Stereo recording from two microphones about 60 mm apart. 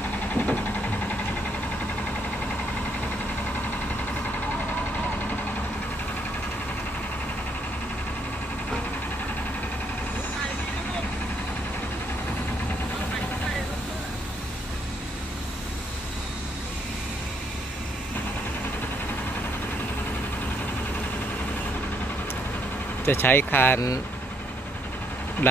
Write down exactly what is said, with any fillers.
จะใช้คาน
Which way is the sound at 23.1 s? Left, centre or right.
Left.